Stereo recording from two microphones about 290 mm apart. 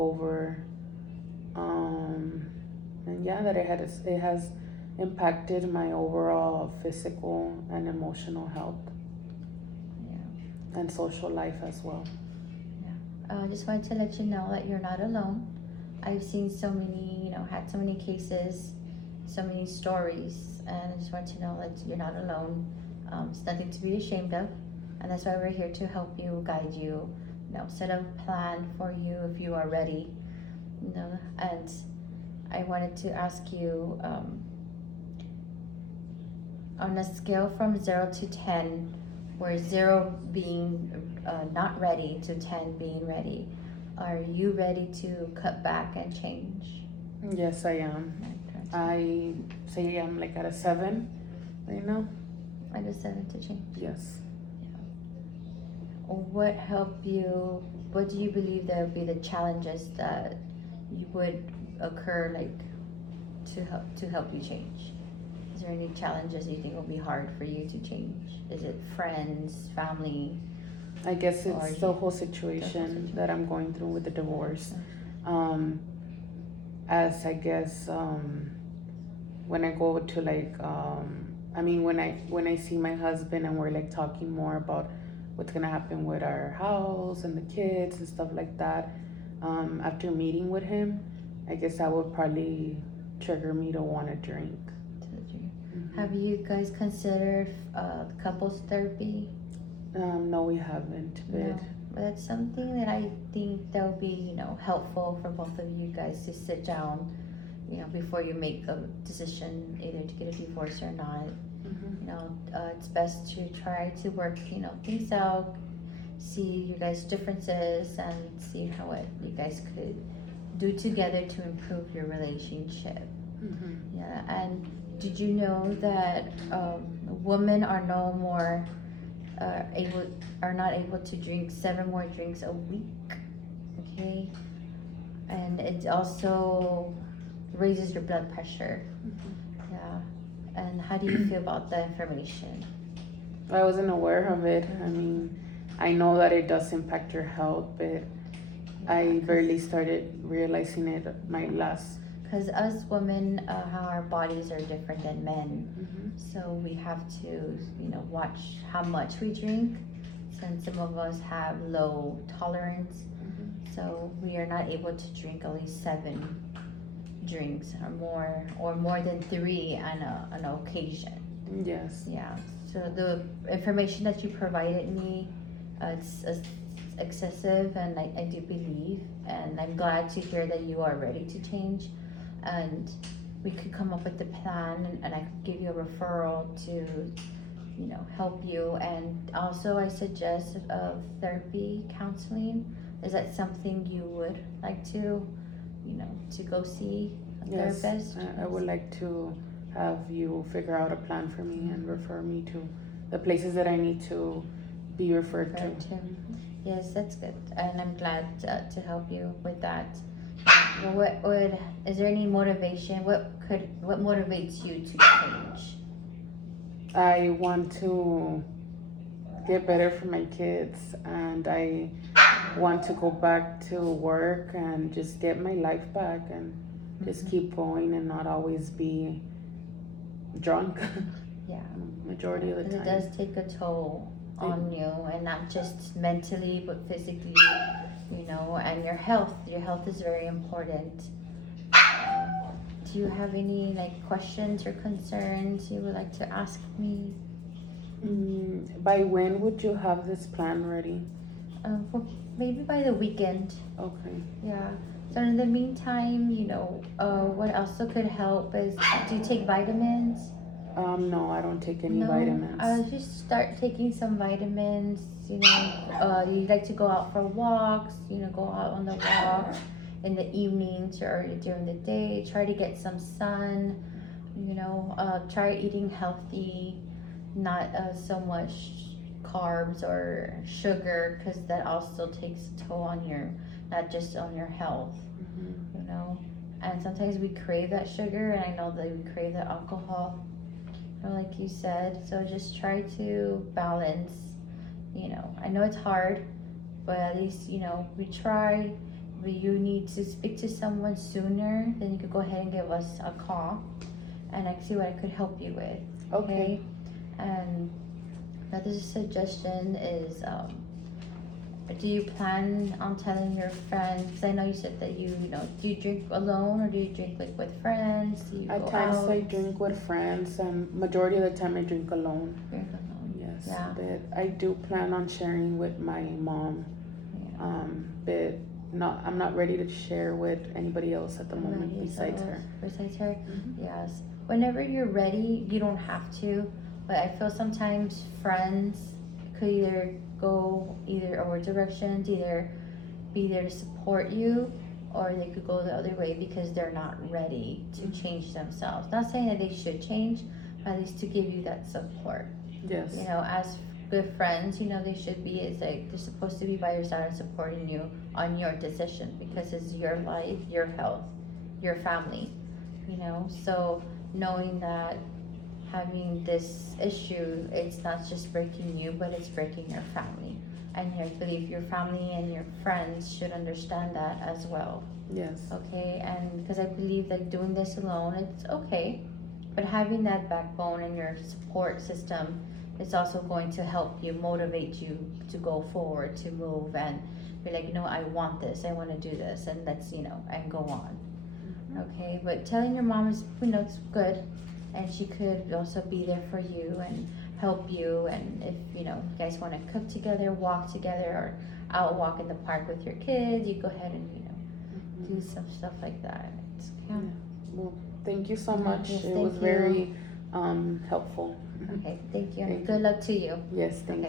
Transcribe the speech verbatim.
over. Um, and yeah, that it has, it has impacted my overall physical and emotional health. Yeah. And social life as well. Yeah. I uh, just wanted to let you know that you're not alone. I've seen so many, you know, had so many cases, so many stories, and I just want you to know that you're not alone. Um, it's nothing to be ashamed of, and that's why we're here to help you, guide you, you know, set a plan for you if you are ready, you know. And I wanted to ask you, um, on a scale from zero to ten, where zero being uh, not ready to ten being ready, are you ready to cut back and change? Yes, I am. I say I'm like at a seven right now. At a seven to change? Yes. Yeah. What helped you, what do you believe that would be the challenges that you would occur like to help to help you change? Is there any challenges you think will be hard for you to change? Is it friends, family? I guess it's the whole situation, the whole situation that I'm going through with the divorce. Um, as I guess um, when I go to like, um, I mean, when I when I see my husband and we're like talking more about what's gonna happen with our house and the kids and stuff like that, um, after meeting with him, I guess that would probably trigger me to want to drink. Mm-hmm. Have you guys considered uh, couples therapy? Um, no, we haven't. But no, but it's something that I think that would be, you know, helpful for both of you guys to sit down, you know, before you make a decision either to get a divorce or not. Mm-hmm. You know, uh, it's best to try to work, you know, things out, see your guys' differences, and see how what you guys could do together to improve your relationship. Mm-hmm. Yeah, and did you know that um, women are no more uh, able are not able to drink seven more drinks a week? Okay, and it also raises your blood pressure. Mm-hmm. Yeah, and how do you feel about the information? I wasn't aware of it. I mean, I know that it does impact your health, but I barely started realizing it my last. Because us women, uh, how our bodies are different than men, mm-hmm. so we have to, you know, watch how much we drink. Since some of us have low tolerance, mm-hmm. so we are not able to drink at least seven drinks or more, or more than three on a on an occasion. Yes. Yeah. So the information that you provided me, uh, it's, it's excessive, and I, I do believe, and I'm glad to hear that you are ready to change. And we could come up with a plan, and, and I could give you a referral to, you know, help you. And also I suggest uh, therapy, counseling. Is that something you would like to, you know, to go see a yes, therapist? Yes, I would like to have you figure out a plan for me and refer me to the places that I need to be referred to. to. Yes, that's good. And I'm glad uh, to help you with that. Well, what would, is there any motivation? What could, what motivates you to change? I want to get better for my kids, and I want to go back to work and just get my life back and just keep going and not always be drunk. Yeah. Majority of the time. It does take a toll on you, and not just mentally but physically, you know, and your health. Your health is very important. Do you have any like questions or concerns you would like to ask me? Mm, by when would you have this plan ready? Um, for maybe by the weekend. Okay. Yeah. So in the meantime, you know, uh, what also could help is, do you take vitamins? Um, no, I don't take any no, vitamins. I'll just start taking some vitamins. You know, uh, you like to go out for walks. You know, go out on the walk in the evenings or during the day. Try to get some sun. You know, uh, try eating healthy, not uh, so much carbs or sugar, because that also takes a toll on your, not just on your health. Mm-hmm. You know, and sometimes we crave that sugar, and I know that we crave the alcohol, like you said. So just try to balance. You know, I know it's hard, but at least, you know, we try. But you need to speak to someone sooner, then you could go ahead and give us a call, and I can see what I could help you with. Okay. okay? And another suggestion is, um, do you plan on telling your friends? Because I know you said that you, you know, do you drink alone or do you drink like with friends? Do you At times out? I drink with friends, and majority of the time I drink alone. Drink alone. Yes. Yeah. But I do plan on sharing with my mom. Yeah. Um, but not, I'm not ready to share with anybody else at the not moment besides else. her. Besides her. Mm-hmm. Yes. Whenever you're ready, you don't have to. But I feel sometimes friends could either go either or directions, either be there to support you, or they could go the other way because they're not ready to change themselves. Not saying that they should change, but at least to give you that support. Yes. You know, as good friends, you know, they should be, it's like they're supposed to be by your side and supporting you on your decision, because it's your life, your health, your family, you know. So knowing that having this issue, it's not just breaking you, but it's breaking your family. And I believe your family and your friends should understand that as well. Yes. Okay, and because I believe that doing this alone, it's okay, but having that backbone and your support system is also going to help you, motivate you to go forward, to move, and be like, you know, I want this, I want to do this, and let's, you know, and go on. Mm-hmm. Okay, but telling your mom is, you know, it's good. And she could also be there for you and help you. And if, you know, you guys want to cook together, walk together, or out walk in the park with your kids, you go ahead and, you know, mm-hmm. do some stuff like that. It's, yeah. yeah. Well, thank you so much. Yes, it was you. very um, helpful. Okay, thank you. Thank Good you. luck to you. Yes, thank okay. you.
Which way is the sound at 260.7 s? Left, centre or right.
Centre.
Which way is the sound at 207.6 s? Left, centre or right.
Centre.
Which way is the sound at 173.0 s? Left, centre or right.
Centre.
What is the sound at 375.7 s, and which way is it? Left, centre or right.
A woman's voice, centre.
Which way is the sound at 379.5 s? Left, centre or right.
Centre.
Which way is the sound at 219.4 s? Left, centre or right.
Centre.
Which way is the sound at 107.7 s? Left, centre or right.
Centre.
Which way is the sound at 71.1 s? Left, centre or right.
Centre.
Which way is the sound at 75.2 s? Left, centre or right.
Centre.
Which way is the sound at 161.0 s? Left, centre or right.
Centre.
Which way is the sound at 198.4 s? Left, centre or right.
Centre.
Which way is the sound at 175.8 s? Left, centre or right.
Centre.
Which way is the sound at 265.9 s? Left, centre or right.
Centre.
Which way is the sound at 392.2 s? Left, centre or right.
Centre.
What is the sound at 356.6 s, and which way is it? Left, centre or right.
A woman's voice, centre.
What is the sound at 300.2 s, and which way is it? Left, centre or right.
Speech, centre.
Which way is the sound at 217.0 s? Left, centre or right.
Centre.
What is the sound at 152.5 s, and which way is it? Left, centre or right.
A woman's voice, centre.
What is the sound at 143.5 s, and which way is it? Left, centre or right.
A woman's voice, centre.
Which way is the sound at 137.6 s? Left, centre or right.
Centre.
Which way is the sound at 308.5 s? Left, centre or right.
Centre.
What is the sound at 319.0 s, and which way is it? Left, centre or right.
A woman's voice, centre.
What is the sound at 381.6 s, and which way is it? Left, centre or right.
A woman's voice, centre.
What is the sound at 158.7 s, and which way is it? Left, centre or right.
A woman's voice, centre.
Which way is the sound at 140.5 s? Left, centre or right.
Centre.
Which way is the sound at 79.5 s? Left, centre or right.
Centre.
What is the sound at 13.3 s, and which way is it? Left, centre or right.
A woman's voice, centre.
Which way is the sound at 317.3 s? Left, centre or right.
Centre.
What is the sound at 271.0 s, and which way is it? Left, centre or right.
A woman's voice, centre.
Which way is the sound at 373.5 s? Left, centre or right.
Centre.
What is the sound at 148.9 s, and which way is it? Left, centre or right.
A woman's voice, centre.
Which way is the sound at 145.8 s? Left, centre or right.
Centre.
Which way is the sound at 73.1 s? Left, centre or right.
Centre.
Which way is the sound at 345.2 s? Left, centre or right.
Centre.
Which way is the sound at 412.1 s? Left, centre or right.
Centre.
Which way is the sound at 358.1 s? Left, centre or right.
Centre.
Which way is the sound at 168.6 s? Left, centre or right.
Centre.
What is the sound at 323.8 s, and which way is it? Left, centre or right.
Speech, centre.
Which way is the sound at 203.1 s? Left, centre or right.
Centre.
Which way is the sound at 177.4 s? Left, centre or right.
Centre.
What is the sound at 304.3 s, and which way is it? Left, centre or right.
Speech, centre.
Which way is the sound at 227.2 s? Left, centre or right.
Centre.